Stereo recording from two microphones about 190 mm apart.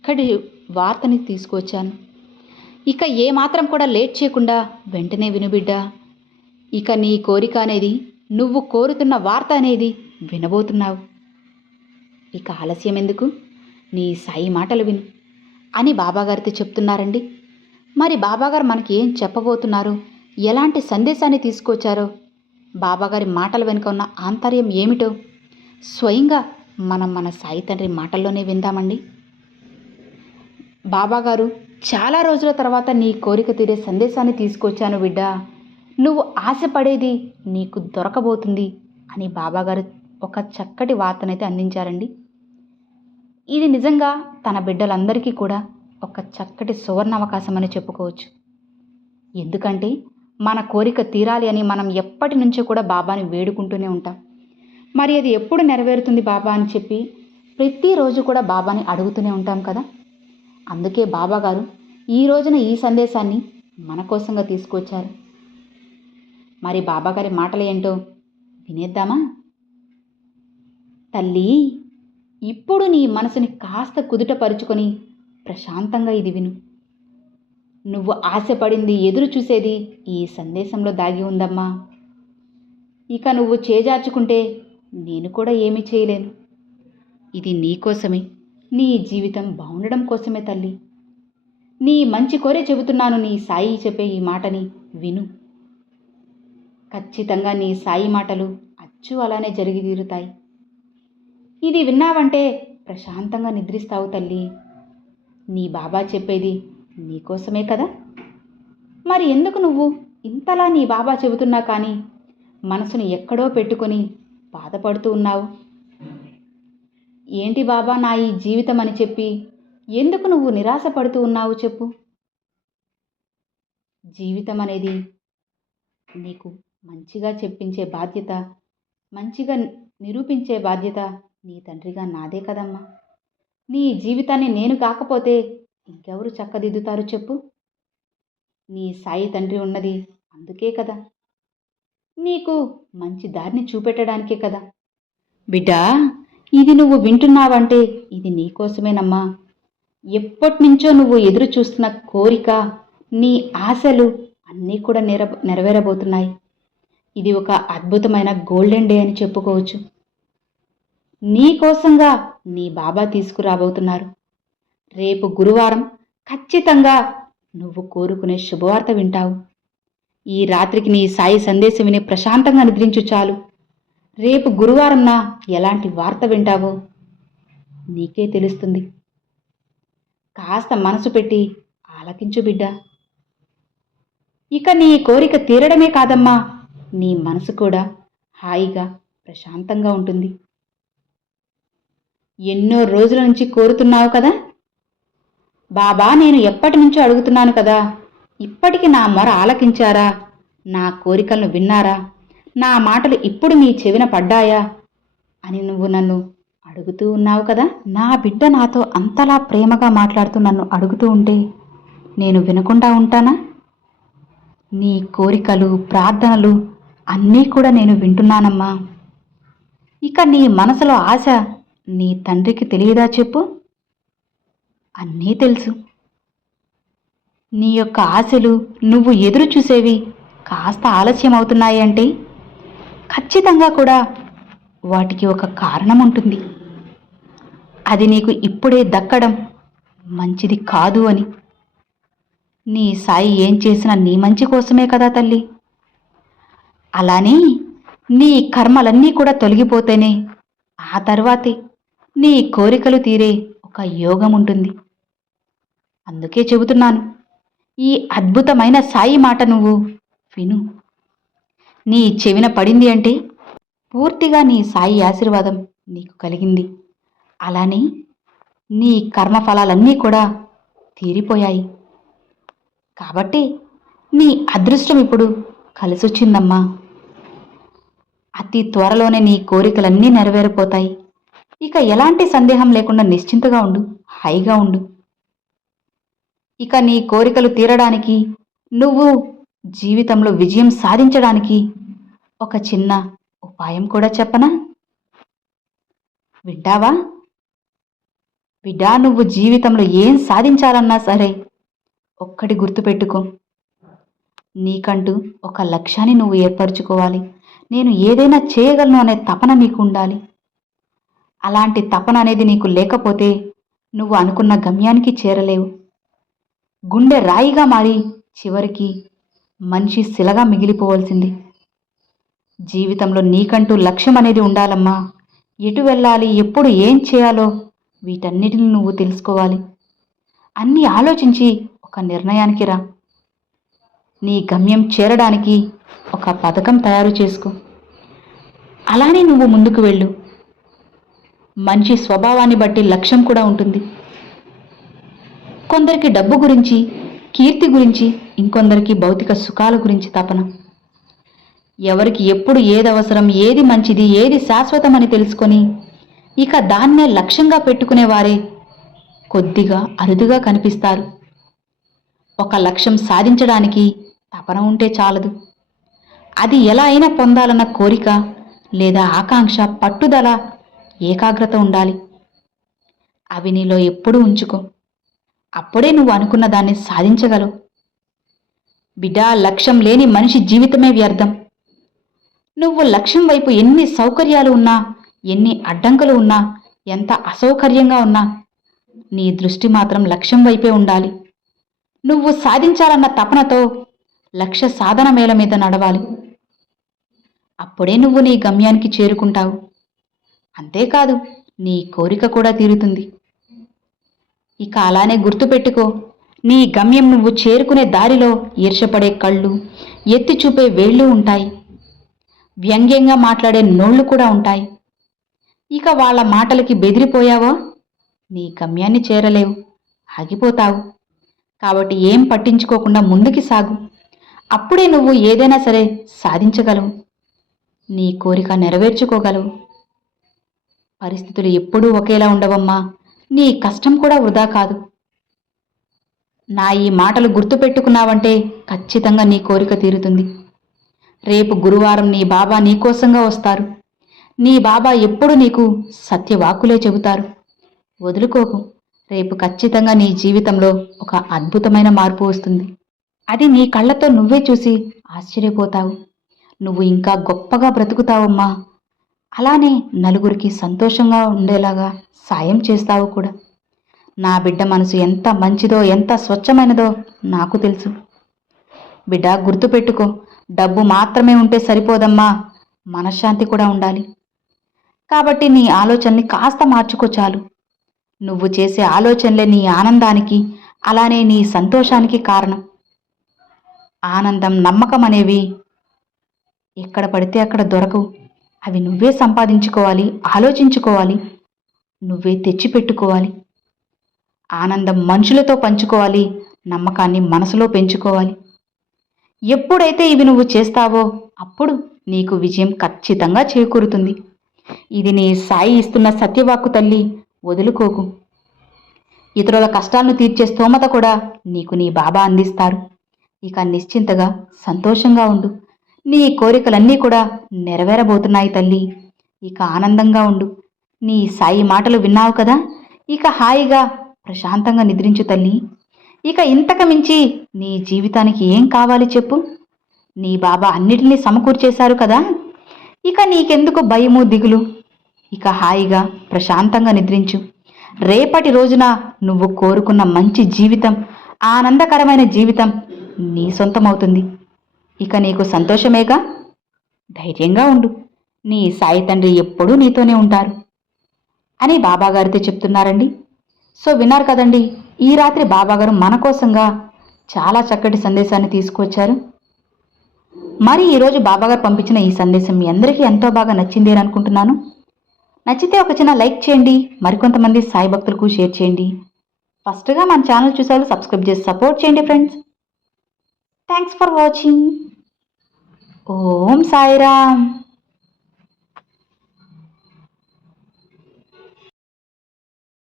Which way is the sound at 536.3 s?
10° left (ahead or behind).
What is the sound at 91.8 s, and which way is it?
A woman's voice, 35° left (ahead or behind).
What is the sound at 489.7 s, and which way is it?
A woman's voice, 10° left (ahead or behind).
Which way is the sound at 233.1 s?
10° left (ahead or behind).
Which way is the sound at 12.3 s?
30° left (ahead or behind).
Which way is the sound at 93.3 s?
30° left (ahead or behind).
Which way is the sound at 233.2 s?
10° left (ahead or behind).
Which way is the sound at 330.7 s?
15° left (ahead or behind).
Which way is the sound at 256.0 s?
5° left (ahead or behind).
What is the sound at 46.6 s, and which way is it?
A woman's voice, 10° left (ahead or behind).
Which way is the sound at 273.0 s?
15° left (ahead or behind).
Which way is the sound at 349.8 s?
30° left (ahead or behind).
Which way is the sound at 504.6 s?
20° left (ahead or behind).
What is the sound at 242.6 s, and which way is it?
A woman's voice, 5° left (ahead or behind).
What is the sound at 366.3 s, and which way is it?
Speech, 30° left (ahead or behind).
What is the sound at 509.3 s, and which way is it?
A woman's voice, 15° left (ahead or behind).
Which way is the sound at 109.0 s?
30° left (ahead or behind).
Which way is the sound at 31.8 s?
40° left (ahead or behind).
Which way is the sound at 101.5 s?
30° left (ahead or behind).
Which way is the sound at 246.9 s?
10° left (ahead or behind).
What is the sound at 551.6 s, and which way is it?
A woman's voice, 20° left (ahead or behind).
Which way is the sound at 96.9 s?
35° left (ahead or behind).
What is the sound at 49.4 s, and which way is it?
A woman's voice, 10° left (ahead or behind).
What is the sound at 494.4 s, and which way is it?
A woman's voice, 10° left (ahead or behind).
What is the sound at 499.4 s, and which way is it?
A woman's voice, 10° left (ahead or behind).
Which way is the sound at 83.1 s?
35° left (ahead or behind).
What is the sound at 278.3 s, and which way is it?
A woman's voice, 15° left (ahead or behind).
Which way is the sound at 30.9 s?
25° left (ahead or behind).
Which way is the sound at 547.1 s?
30° left (ahead or behind).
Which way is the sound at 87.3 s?
45° left (ahead or behind).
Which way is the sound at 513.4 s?
15° left (ahead or behind).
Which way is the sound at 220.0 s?
10° left (ahead or behind).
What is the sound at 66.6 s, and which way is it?
A woman's voice, 30° left (ahead or behind).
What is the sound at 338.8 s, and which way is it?
Speech, 35° left (ahead or behind).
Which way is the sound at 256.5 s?
5° left (ahead or behind).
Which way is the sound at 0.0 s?
30° left (ahead or behind).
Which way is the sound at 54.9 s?
40° left (ahead or behind).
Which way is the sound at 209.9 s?
25° left (ahead or behind).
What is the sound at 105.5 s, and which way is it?
A woman's voice, 30° left (ahead or behind).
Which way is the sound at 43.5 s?
10° left (ahead or behind).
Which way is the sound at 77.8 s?
30° left (ahead or behind).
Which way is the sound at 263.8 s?
25° left (ahead or behind).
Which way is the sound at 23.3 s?
20° left (ahead or behind).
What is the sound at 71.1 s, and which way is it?
A woman's voice, 35° left (ahead or behind).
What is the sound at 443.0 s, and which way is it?
A woman's voice, 25° left (ahead or behind).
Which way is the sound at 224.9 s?
15° left (ahead or behind).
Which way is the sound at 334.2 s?
10° left (ahead or behind).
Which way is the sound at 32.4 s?
20° left (ahead or behind).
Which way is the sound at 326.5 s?
10° left (ahead or behind).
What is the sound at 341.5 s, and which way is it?
Speech, 30° left (ahead or behind).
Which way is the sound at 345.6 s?
30° left (ahead or behind).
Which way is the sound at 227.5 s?
10° left (ahead or behind).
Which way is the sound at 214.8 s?
15° left (ahead or behind).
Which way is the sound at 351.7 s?
30° left (ahead or behind).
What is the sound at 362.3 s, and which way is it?
Speech, 30° left (ahead or behind).